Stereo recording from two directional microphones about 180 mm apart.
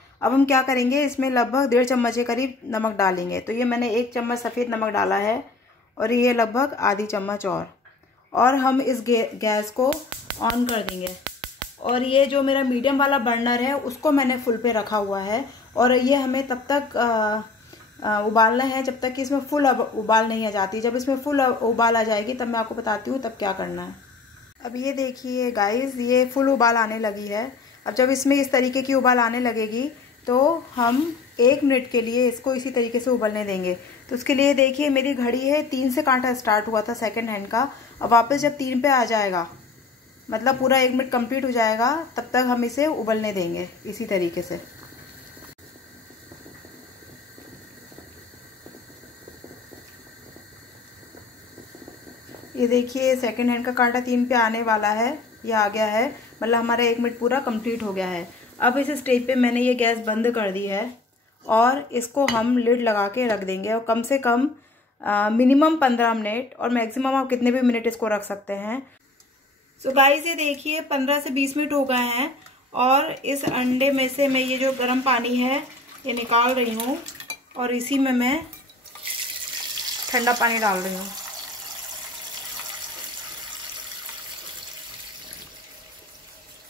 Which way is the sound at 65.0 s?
10° left (ahead or behind).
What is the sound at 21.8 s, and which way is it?
A woman's voice, 20° left (ahead or behind).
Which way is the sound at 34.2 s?
10° left (ahead or behind).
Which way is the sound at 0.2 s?
15° left (ahead or behind).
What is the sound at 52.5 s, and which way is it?
A woman's voice, 20° left (ahead or behind).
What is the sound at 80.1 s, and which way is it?
Speech, 20° right (ahead or behind).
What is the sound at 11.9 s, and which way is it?
Speech, 30° left (ahead or behind).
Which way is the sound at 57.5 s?
Centre (ahead or behind).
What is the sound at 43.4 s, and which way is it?
A woman's voice, 20° left (ahead or behind).